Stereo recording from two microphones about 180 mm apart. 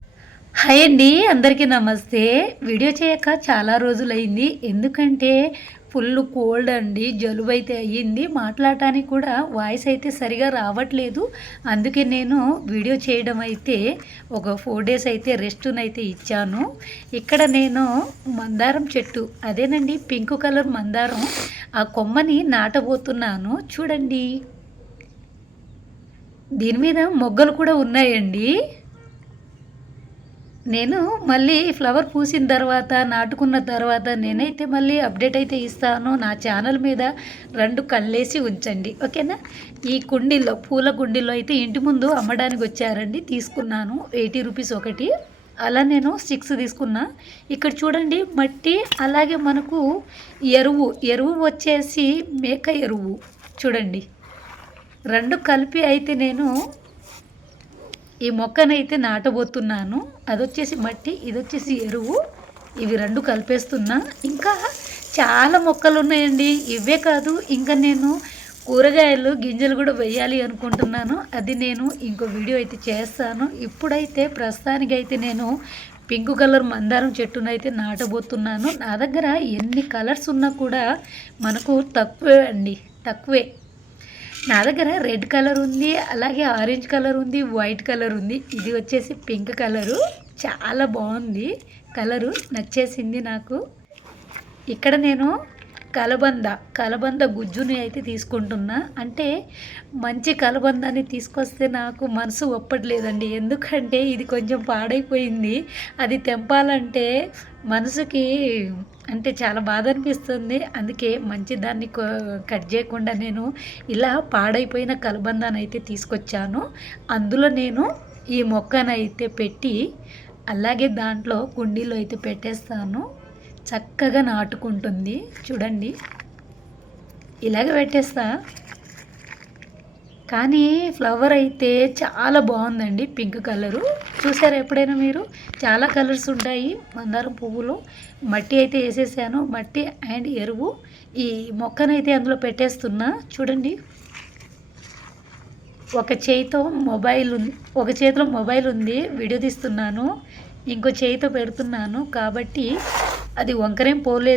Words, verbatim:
Hi అండి, అందరికీ నమస్తే. వీడియో చేయక చాలా రోజులైంది. ఎందుకంటే ఫుల్ కోల్డ్ అండి, జలుబు అయితే అయ్యింది. మాట్లాడటానికి కూడా వాయిస్ అయితే సరిగా రావట్లేదు. అందుకే నేను వీడియో చేయడం అయితే ఒక ఫోర్ డేస్ అయితే రెస్ట్నైతే ఇచ్చాను. ఇక్కడ నేను మందారం చెట్టు, అదేనండి పింక్ కలర్ మందారం, ఆ కొమ్మని నాటబోతున్నాను. చూడండి, దీని మీద మొగ్గలు కూడా ఉన్నాయండి. నేను మళ్ళీ ఫ్లవర్ పూసిన తర్వాత, నాటుకున్న తర్వాత నేనైతే మళ్ళీ అప్డేట్ అయితే ఇస్తాను. నా ఛానల్ మీద రెండు కళ్ళేసి ఉంచండి, ఓకేనా. ఈ కుండీలో, పూల కుండీలో అయితే ఇంటి ముందు అమ్మడానికి వచ్చారండి. తీసుకున్నాను ఎయిటీ రూపీస్ ఒకటి. అలా నేను సిక్స్ తీసుకున్నా. ఇక్కడ చూడండి మట్టి, అలాగే మనకు ఎరువు ఎరువు వచ్చేసి మేక ఎరువు చూడండి. రెండు కలిపి అయితే నేను ఈ మొక్కనైతే నాటబోతున్నాను. అది వచ్చేసి మట్టి, ఇది వచ్చేసి ఎరువు. ఇవి రెండు కలిపేస్తున్నా. ఇంకా చాలా మొక్కలు ఉన్నాయండి. ఇవే కాదు, ఇంకా నేను కూరగాయలు గింజలు కూడా వేయాలి అనుకుంటున్నాను. అది నేను ఇంకో వీడియో అయితే చేస్తాను. ఇప్పుడైతే ప్రస్తుతానికైతే నేను పింక్ కలర్ మందారం చెట్టునైతే నాటబోతున్నాను. నా దగ్గర ఎన్ని కలర్స్ ఉన్నా కూడా మనకు తక్కువే అండి, తక్కువే. నా దగ్గర రెడ్ కలర్ ఉంది, అలాగే ఆరెంజ్ కలర్ ఉంది, వైట్ కలర్ ఉంది. ఇది వచ్చేసి పింక్ కలరు. చాలా బాగుంది కలరు, నచ్చేసింది నాకు. ఇక్కడ నేను కలబంద కలబంద గుజ్జుని అయితే తీసుకుంటున్నా. అంటే మంచి కలబందాన్ని తీసుకొస్తే నాకు మనసు ఒప్పట్లేదండి. ఎందుకంటే ఇది కొంచెం పాడైపోయింది. అది తెంపాలంటే మనసుకి అంటే చాలా బాధ అనిపిస్తుంది. అందుకే మంచి దాన్ని కట్ చేయకుండా నేను ఇలా పాడైపోయిన కలబందాన్ని అయితే తీసుకొచ్చాను. అందులో నేను ఈ మొక్కనైతే పెట్టి, అలాగే దాంట్లో కుండీలో అయితే పెట్టేస్తాను. చక్కగా నాటుకుంటుంది. చూడండి, ఇలాగ పెట్టేస్తా. కానీ ఫ్లవర్ అయితే చాలా బాగుందండి, పింక్ కలరు. చూసారా ఎప్పుడైనా మీరు? చాలా కలర్స్ ఉంటాయి మందారం పువ్వులు. మట్టి అయితే వేసేసాను, మట్టి అండ్ ఎరువు. ఈ మొక్కనైతే అందులో పెట్టేస్తున్నా. చూడండి, ఒక చేతితో మొబైల్ ఉంది, ఒక చేతిలో మొబైల్ ఉంది, వీడియో తీస్తున్నాను. ఇంకో చేతితో పెడుతున్నాను కాబట్టి అది వంకరేం పోలేదు.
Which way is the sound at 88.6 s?
5° left (ahead or behind).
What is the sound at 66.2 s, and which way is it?
A woman's voice, 5° left (ahead or behind).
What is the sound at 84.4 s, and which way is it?
A woman's voice, 5° left (ahead or behind).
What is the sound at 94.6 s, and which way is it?
A woman's voice, 5° left (ahead or behind).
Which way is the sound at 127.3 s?
5° left (ahead or behind).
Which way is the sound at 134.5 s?
5° left (ahead or behind).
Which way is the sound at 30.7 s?
5° left (ahead or behind).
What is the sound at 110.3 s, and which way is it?
A woman's voice, 5° left (ahead or behind).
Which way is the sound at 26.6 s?
5° left (ahead or behind).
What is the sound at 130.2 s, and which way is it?
A woman's voice, 5° left (ahead or behind).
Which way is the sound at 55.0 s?
5° left (ahead or behind).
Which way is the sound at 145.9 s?
5° left (ahead or behind).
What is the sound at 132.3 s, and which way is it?
A woman's voice, 5° left (ahead or behind).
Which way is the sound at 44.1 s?
5° left (ahead or behind).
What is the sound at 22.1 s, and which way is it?
A woman's voice, 5° left (ahead or behind).